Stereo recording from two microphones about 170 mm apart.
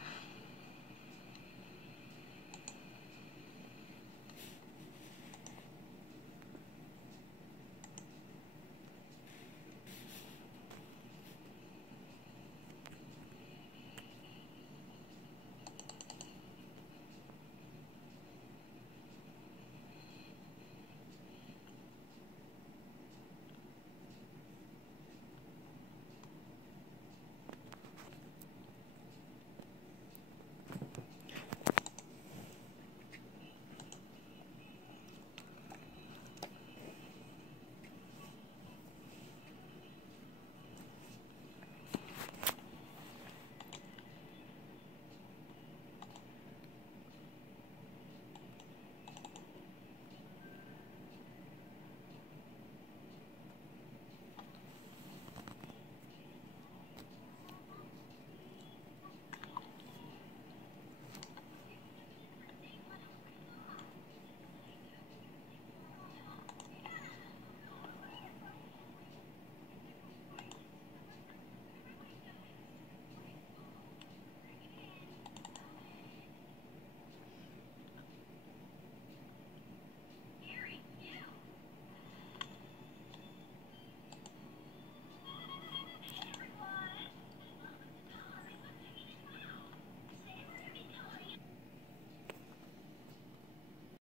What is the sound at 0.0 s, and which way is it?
Vehicle, 50° left (ahead or behind).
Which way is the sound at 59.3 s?
35° left (ahead or behind).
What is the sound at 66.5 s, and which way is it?
Typing, 35° left (ahead or behind).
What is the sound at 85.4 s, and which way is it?
Music, 30° left (ahead or behind).